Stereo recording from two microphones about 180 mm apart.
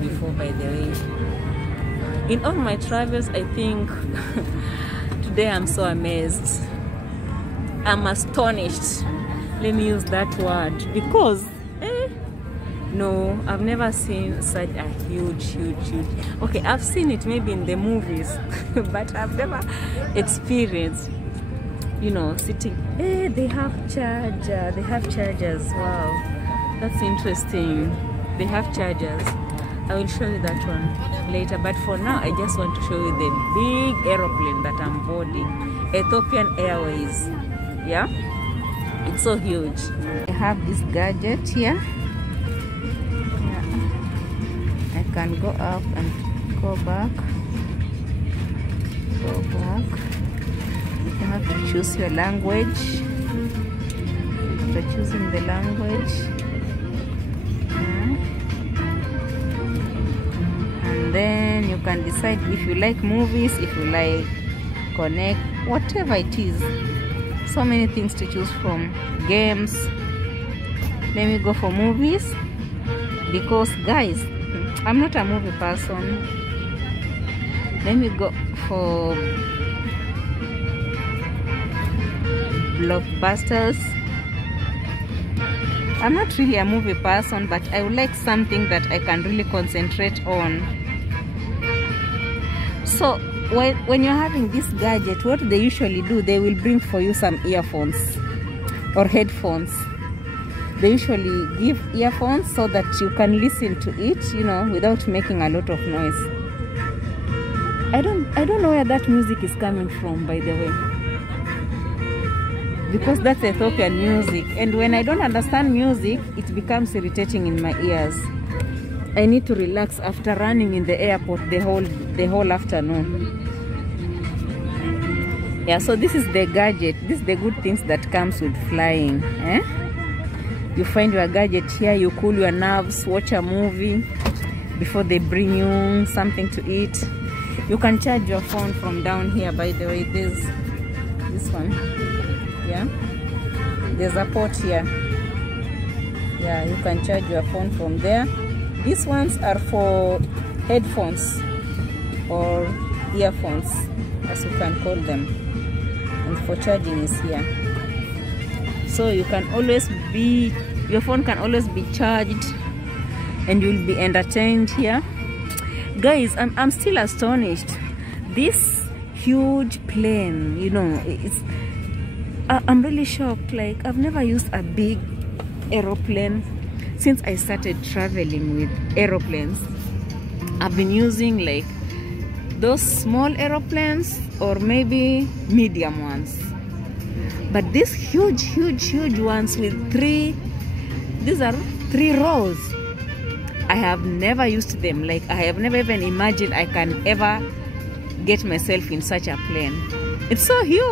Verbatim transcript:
before, by the way. In all my travels, I think today I'm so amazed. I'm astonished. Let me use that word, because eh, no, I've never seen such a huge, huge, huge. Okay, I've seen it maybe in the movies, but I've never experienced, you know, sitting. Eh, they have charger. They have chargers. Wow, that's interesting. They have chargers. I will show you that one later, but for now I just want to show you the big aeroplane that I'm boarding, Ethiopian Airways. Yeah, it's so huge. I have this gadget here. Yeah. I can go up and go back, go back. You have to choose your language. After choosing the language, and then you can decide if you like movies, if you like connect, whatever it is. So many things to choose from. Games. Let me go for movies, because guys, I'm not a movie person. Let me go for blockbusters. I'm not really a movie person, but I would like something that I can really concentrate on. So when, when you're having this gadget, what they usually do, they will bring for you some earphones or headphones. They usually give earphones so that you can listen to it, you know, without making a lot of noise. I don't I don't know where that music is coming from, by the way, because that's Ethiopian music, and when I don't understand music, it becomes irritating in my ears. I need to relax after running in the airport the whole the whole afternoon. Yeah, so this is the gadget. This is the good things that comes with flying. Eh? You find your gadget here, you cool your nerves, watch a movie before they bring you something to eat. You can charge your phone from down here, by the way. There's this one. Yeah, there's a port here. Yeah, you can charge your phone from there. These ones are for headphones or earphones, as you can call them, and for charging is here. So you can always be, your phone can always be charged and you'll be entertained here. Guys, I'm, I'm still astonished. This huge plane, you know, it's I'm really shocked. Like, I've never used a big aeroplane since I started traveling with aeroplanes. I've been using like those small aeroplanes or maybe medium ones, but these huge huge huge ones with three these are three rows, I have never used them. Like, I have never even imagined I can ever get myself in such a plane. It's so huge.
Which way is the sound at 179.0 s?
5° left (ahead or behind).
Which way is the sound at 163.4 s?
10° left (ahead or behind).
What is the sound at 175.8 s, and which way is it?
A woman's voice, 20° left (ahead or behind).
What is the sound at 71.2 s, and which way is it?
Speech, 20° left (ahead or behind).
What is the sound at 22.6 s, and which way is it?
A woman's voice, centre (ahead or behind).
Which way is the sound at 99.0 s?
20° left (ahead or behind).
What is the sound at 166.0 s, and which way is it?
Speech, 5° left (ahead or behind).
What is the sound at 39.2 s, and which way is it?
A woman's voice, 5° left (ahead or behind).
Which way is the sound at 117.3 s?
20° left (ahead or behind).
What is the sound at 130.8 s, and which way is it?
Speech, 20° left (ahead or behind).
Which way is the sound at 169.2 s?
15° left (ahead or behind).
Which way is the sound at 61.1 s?
15° left (ahead or behind).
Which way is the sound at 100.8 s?
20° left (ahead or behind).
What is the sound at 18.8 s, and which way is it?
A woman's voice, centre (ahead or behind).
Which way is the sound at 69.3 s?
20° left (ahead or behind).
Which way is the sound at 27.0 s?
Centre (ahead or behind).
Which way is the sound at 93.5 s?
20° left (ahead or behind).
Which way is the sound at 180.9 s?
25° left (ahead or behind).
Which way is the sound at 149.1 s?
5° left (ahead or behind).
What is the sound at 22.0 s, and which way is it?
Speech, 10° left (ahead or behind).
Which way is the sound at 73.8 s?
20° left (ahead or behind).